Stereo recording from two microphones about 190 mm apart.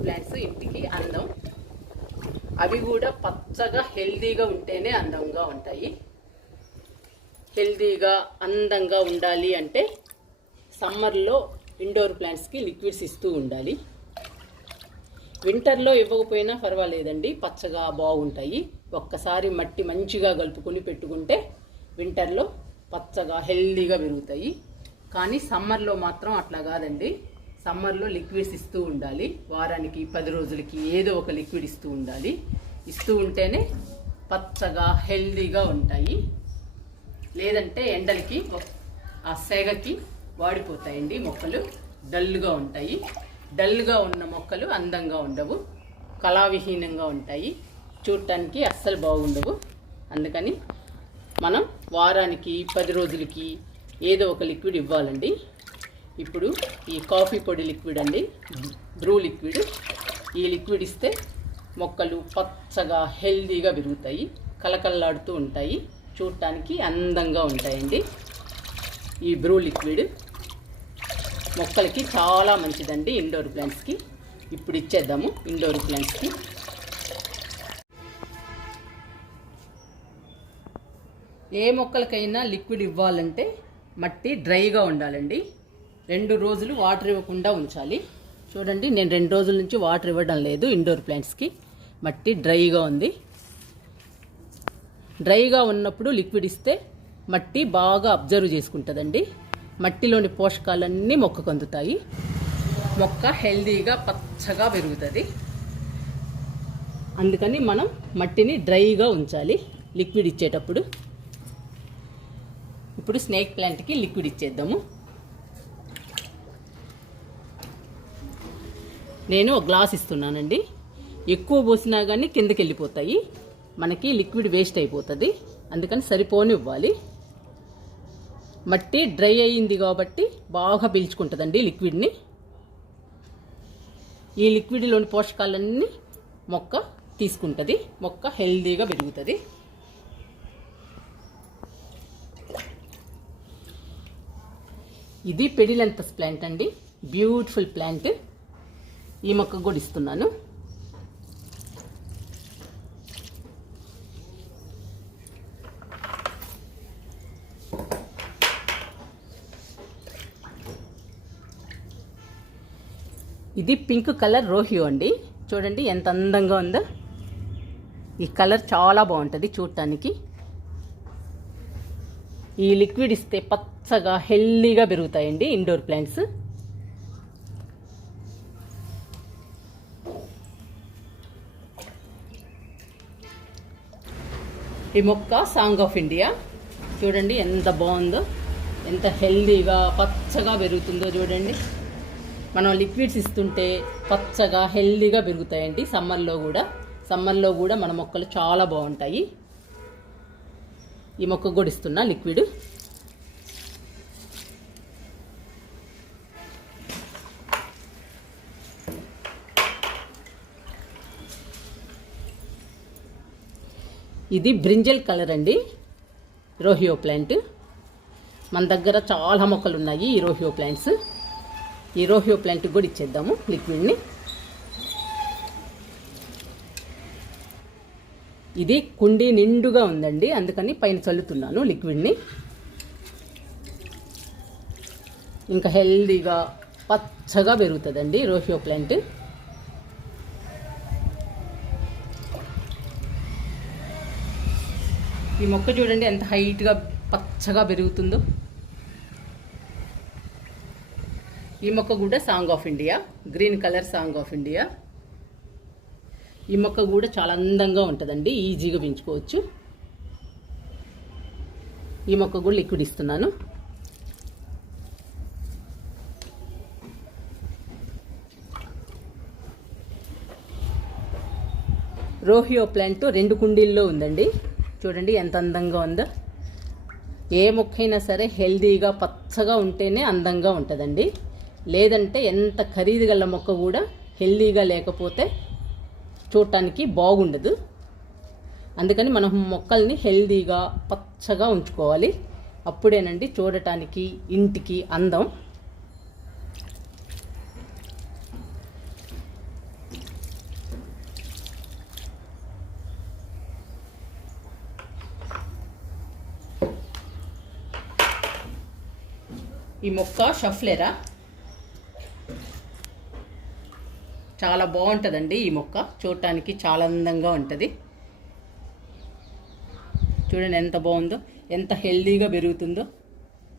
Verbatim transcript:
Plants ఇంటికి అందం. అవి కూడా పచ్చగా హెల్దీగా ఉంటేనే అందంగా ఉంటాయి. హెల్దీగా అందంగా ఉండాలి అంటే సమ్మర్లో ఇండోర్ ప్లాంట్స్కి లిక్విడ్స్ ఇస్తూ ఉండాలి. వింటర్లో ఇవ్వకపోయినా పర్వాలేదండి, పచ్చగా బాగుంటాయి. ఒక్కసారి మట్టి మంచిగా కలుపుకొని పెట్టుకుంటే వింటర్లో పచ్చగా హెల్దీగా పెరుగుతాయి. కానీ సమ్మర్లో మాత్రం అట్లా కాదండి. సమ్మర్లో లిక్విడ్స్ ఇస్తూ ఉండాలి. వారానికి పది రోజులకి ఏదో ఒక లిక్విడ్ ఇస్తూ ఉండాలి. ఇస్తూ ఉంటేనే పచ్చగా హెల్దీగా ఉంటాయి. లేదంటే ఎండలకి ఆ సెగకి వాడిపోతాయండి మొక్కలు, డల్గా ఉంటాయి. డల్గా ఉన్న మొక్కలు అందంగా ఉండవు, కళావిహీనంగా ఉంటాయి, చూడటానికి అస్సలు బాగుండవు. అందుకని మనం వారానికి పది రోజులకి ఏదో ఒక లిక్విడ్ ఇవ్వాలండి. ఇప్పుడు ఈ కాఫీ పొడి లిక్విడ్ అండి, బ్రూ లిక్విడ్. ఈ లిక్విడ్ ఇస్తే మొక్కలు పచ్చగా హెల్దీగా పెరుగుతాయి, కలకల్లాడుతూ ఉంటాయి, చూడటానికి అందంగా ఉంటాయండి. ఈ బ్రూ లిక్విడ్ మొక్కలకి చాలా మంచిదండి, ఇండోర్ ప్లాంట్స్కి. ఇప్పుడు ఇచ్చేద్దాము ఇండోర్ ప్లాంట్స్కి. ఏ మొక్కలకైనా లిక్విడ్ ఇవ్వాలంటే మట్టి డ్రైగా ఉండాలండి. రెండు రోజులు వాటర్ ఇవ్వకుండా ఉంచాలి. చూడండి, నేను రెండు రోజుల నుంచి వాటర్ ఇవ్వడం లేదు ఇండోర్ ప్లాంట్స్కి. మట్టి డ్రైగా ఉంది. డ్రైగా ఉన్నప్పుడు లిక్విడ్ ఇస్తే మట్టి బాగా అబ్జర్వ్ చేసుకుంటుందండి. మట్టిలోని పోషకాలన్నీ మొక్కకు అందుతాయి. మొక్క హెల్దీగా పచ్చగా పెరుగుతుంది. అందుకని మనం మట్టిని డ్రైగా ఉంచాలి లిక్విడ్ ఇచ్చేటప్పుడు. ఇప్పుడు స్నేక్ ప్లాంట్కి లిక్విడ్ ఇచ్చేద్దాము. నేను ఒక గ్లాస్ ఇస్తున్నానండి. ఎక్కువ పోసినా కానీ కిందకి వెళ్ళిపోతాయి, మనకి లిక్విడ్ వేస్ట్ అయిపోతుంది. అందుకని సరిపోని ఇవ్వాలి. మట్టి డ్రై అయ్యింది కాబట్టి బాగా పీల్చుకుంటుందండి లిక్విడ్ని. ఈ లిక్విడ్లోని పోషకాలన్నీ మొక్క తీసుకుంటుంది, మొక్క హెల్దీగా పెరుగుతుంది. ఇది పెడిలంతస్ ప్లాంట్ అండి, బ్యూటిఫుల్ ప్లాంట్. ఈ మొక్క కూడా ఇస్తున్నాను. ఇది పింక్ కలర్ రోహియో అండి. చూడండి ఎంత అందంగా ఉందో. ఈ కలర్ చాలా బాగుంటుంది చూడటానికి. ఈ లిక్విడ్ ఇస్తే పచ్చగా హెల్దీగా పెరుగుతాయండి ఇండోర్ ప్లాంట్స్. ఈ మొక్క సాంగ్ ఆఫ్ ఇండియా చూడండి ఎంత బాగుందో, ఎంత హెల్దీగా పచ్చగా పెరుగుతుందో చూడండి. మనం లిక్విడ్స్ ఇస్తుంటే పచ్చగా హెల్దీగా పెరుగుతాయండి. సమ్మర్లో కూడా సమ్మర్లో కూడా మన మొక్కలు చాలా బాగుంటాయి. ఈ మొక్క కూడా ఇస్తున్నా లిక్విడ్. ఇది బ్రింజల్ కలర్ అండి, రోహియో ప్లాంట్. మన దగ్గర చాలా మొక్కలు ఉన్నాయి ఈ రోహియో ప్లాంట్స్. ఈ రోహియో ప్లాంట్కి కూడా ఇచ్చేద్దాము లిక్విడ్ని. ఇది కుండీ నిండుగా ఉందండి, అందుకని పైన చల్లుతున్నాను లిక్విడ్ని. ఇంకా హెల్దీగా పచ్చగా పెరుగుతుందండి రోహియో ప్లాంట్. ఈ మొక్క చూడండి ఎంత హైట్గా పచ్చగా పెరుగుతుందో. ఈ మొక్క కూడా song of India, green colour song of India. ఈ మొక్క కూడా చాలా అందంగా ఉంటుందండి, ఈజీగా పెంచుకోవచ్చు. ఈ మొక్క కూడా లిక్విడ్ ఇస్తున్నాను. రోహియో ప్లాంట్ రెండు కుండీల్లో ఉందండి, చూడండి ఎంత అందంగా ఉందో. ఏ మొక్కైనా సరే హెల్దీగా పచ్చగా ఉంటేనే అందంగా ఉంటుందండి. లేదంటే ఎంత ఖరీదు గల మొక్క కూడా హెల్దీగా లేకపోతే చూడటానికి బాగుండదు. అందుకని మనం మొక్కల్ని హెల్దీగా పచ్చగా ఉంచుకోవాలి, అప్పుడేనండి చూడటానికి ఇంటికి అందం. ఈ మొక్క షఫ్లెరా చాలా బాగుంటుందండి. ఈ మొక్క చూడటానికి చాలా అందంగా ఉంటుంది. చూడండి ఎంత బాగుందో, ఎంత హెల్దీగా పెరుగుతుందో.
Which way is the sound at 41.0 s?
55° right (ahead or behind).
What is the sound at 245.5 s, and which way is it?
A woman's voice, 40° right (ahead or behind).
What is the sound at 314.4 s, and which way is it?
Speech, 50° right (ahead or behind).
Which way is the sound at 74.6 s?
35° right (ahead or behind).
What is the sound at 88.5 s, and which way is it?
Speech, 20° right (ahead or behind).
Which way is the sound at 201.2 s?
25° right (ahead or behind).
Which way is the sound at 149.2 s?
25° right (ahead or behind).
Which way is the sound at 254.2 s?
50° right (ahead or behind).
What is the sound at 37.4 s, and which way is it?
Speech, 65° right (ahead or behind).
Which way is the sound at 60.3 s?
35° right (ahead or behind).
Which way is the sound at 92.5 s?
25° right (ahead or behind).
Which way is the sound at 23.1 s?
35° right (ahead or behind).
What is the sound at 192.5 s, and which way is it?
A woman's voice, 45° right (ahead or behind).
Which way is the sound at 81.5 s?
50° right (ahead or behind).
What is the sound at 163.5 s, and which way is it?
A woman's voice, 20° right (ahead or behind).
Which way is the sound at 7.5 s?
50° right (ahead or behind).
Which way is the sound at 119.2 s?
35° right (ahead or behind).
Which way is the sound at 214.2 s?
25° right (ahead or behind).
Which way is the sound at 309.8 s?
40° right (ahead or behind).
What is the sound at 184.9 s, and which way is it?
Speech, 35° right (ahead or behind).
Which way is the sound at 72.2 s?
35° right (ahead or behind).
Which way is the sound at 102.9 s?
60° right (ahead or behind).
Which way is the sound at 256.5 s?
45° right (ahead or behind).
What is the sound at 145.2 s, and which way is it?
A woman's voice, 25° right (ahead or behind).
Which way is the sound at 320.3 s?
45° right (ahead or behind).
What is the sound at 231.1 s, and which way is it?
Speech, 15° right (ahead or behind).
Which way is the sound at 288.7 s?
25° right (ahead or behind).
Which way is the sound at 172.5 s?
10° right (ahead or behind).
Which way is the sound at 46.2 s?
45° right (ahead or behind).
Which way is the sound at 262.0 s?
25° right (ahead or behind).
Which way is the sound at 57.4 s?
35° right (ahead or behind).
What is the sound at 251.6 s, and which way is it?
A woman's voice, 50° right (ahead or behind).